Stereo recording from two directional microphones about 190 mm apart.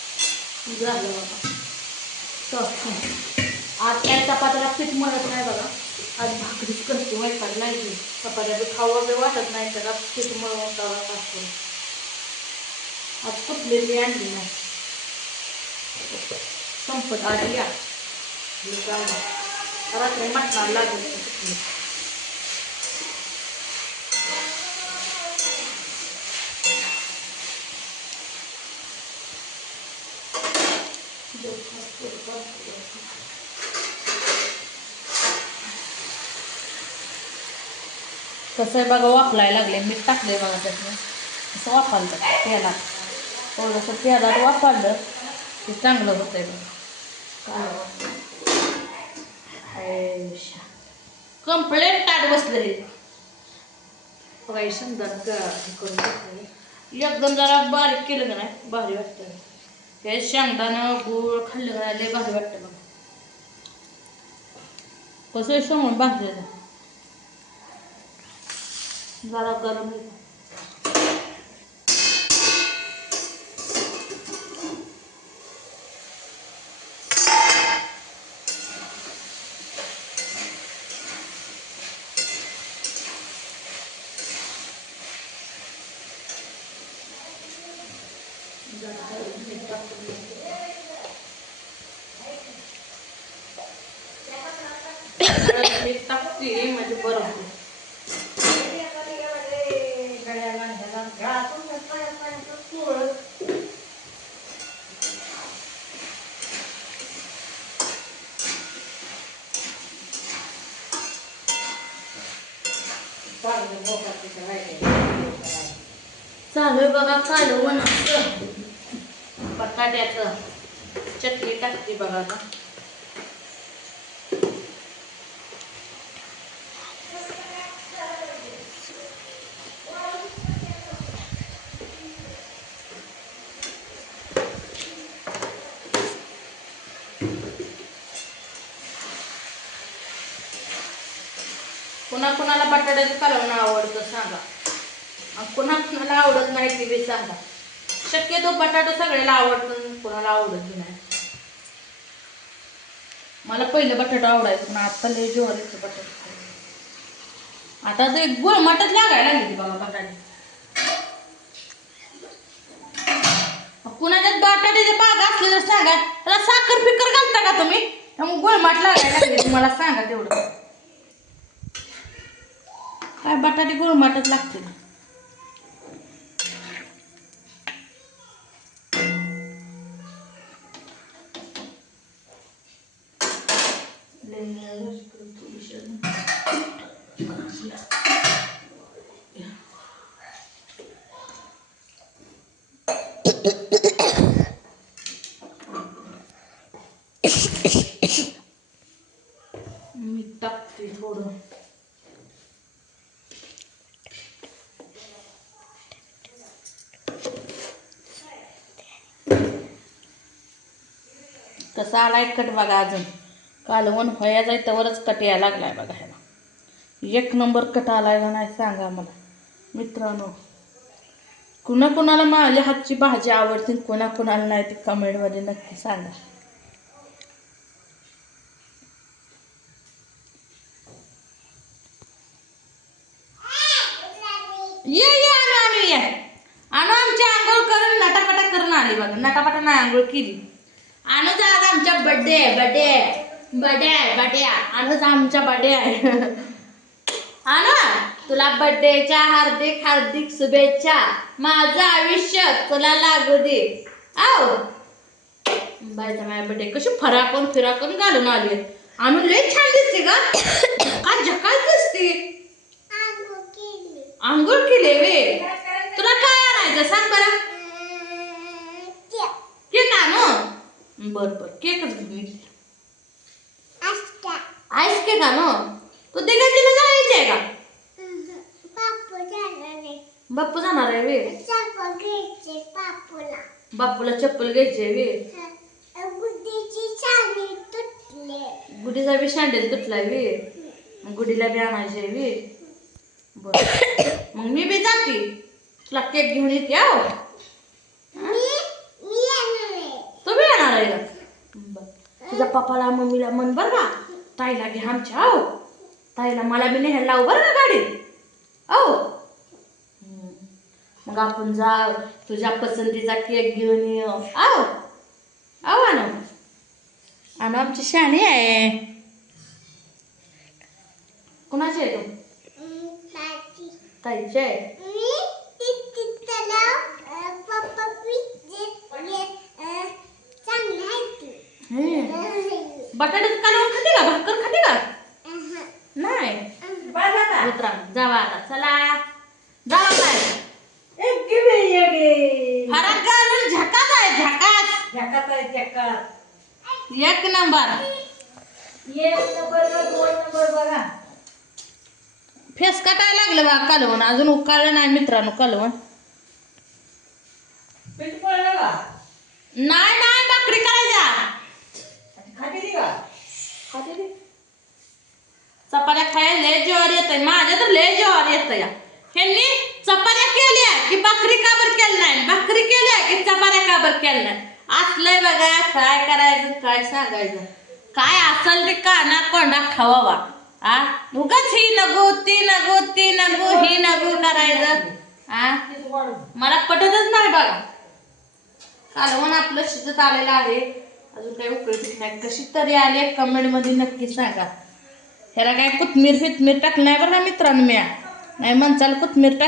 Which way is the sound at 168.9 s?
Centre (ahead or behind).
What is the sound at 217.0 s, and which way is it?
Speech, 30° left (ahead or behind).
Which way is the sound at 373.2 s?
Centre (ahead or behind).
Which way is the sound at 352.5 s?
40° left (ahead or behind).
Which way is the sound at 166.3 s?
5° left (ahead or behind).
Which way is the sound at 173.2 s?
40° left (ahead or behind).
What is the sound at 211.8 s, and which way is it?
Speech, 40° left (ahead or behind).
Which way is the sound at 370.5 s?
Centre (ahead or behind).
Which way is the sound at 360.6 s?
20° right (ahead or behind).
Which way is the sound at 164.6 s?
45° left (ahead or behind).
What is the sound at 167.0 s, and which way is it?
A woman's voice, centre (ahead or behind).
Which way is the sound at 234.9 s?
20° left (ahead or behind).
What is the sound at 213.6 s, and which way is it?
A woman's voice, 25° left (ahead or behind).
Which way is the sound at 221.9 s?
15° left (ahead or behind).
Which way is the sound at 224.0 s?
30° left (ahead or behind).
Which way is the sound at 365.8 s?
10° right (ahead or behind).